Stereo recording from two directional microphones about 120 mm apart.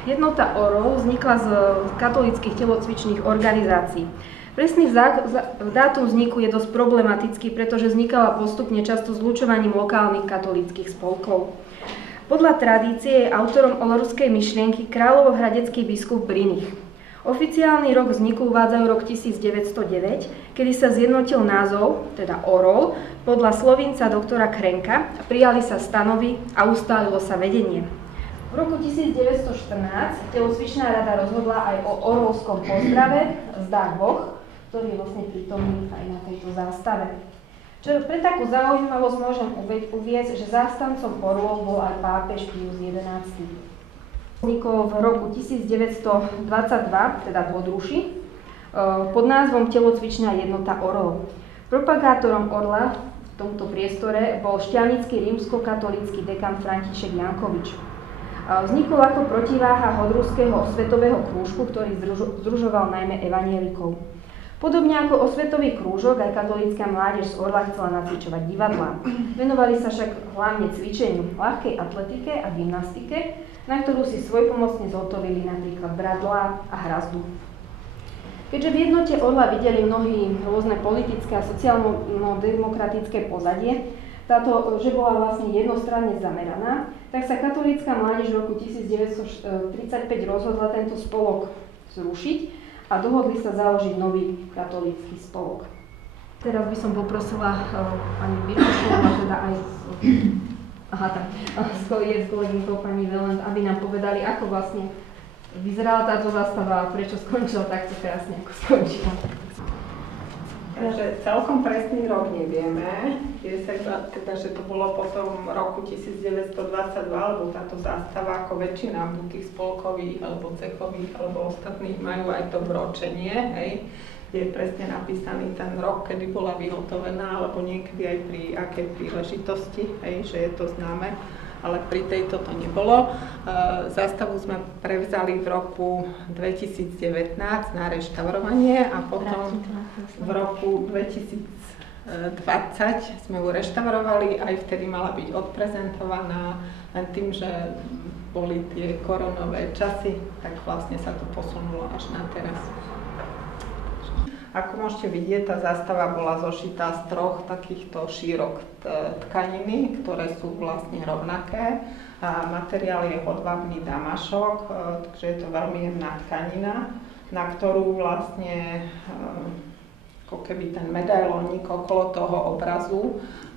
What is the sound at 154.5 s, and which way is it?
Speech, 5° left (ahead or behind).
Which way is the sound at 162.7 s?
30° left (ahead or behind).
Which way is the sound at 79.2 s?
35° left (ahead or behind).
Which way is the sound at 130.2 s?
5° left (ahead or behind).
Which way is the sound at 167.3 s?
30° left (ahead or behind).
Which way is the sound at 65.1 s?
15° left (ahead or behind).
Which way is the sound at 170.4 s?
30° left (ahead or behind).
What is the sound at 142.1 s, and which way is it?
Speech, 30° left (ahead or behind).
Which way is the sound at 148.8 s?
40° left (ahead or behind).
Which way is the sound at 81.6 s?
40° left (ahead or behind).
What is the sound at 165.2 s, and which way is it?
Speech, 25° left (ahead or behind).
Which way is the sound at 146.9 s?
45° left (ahead or behind).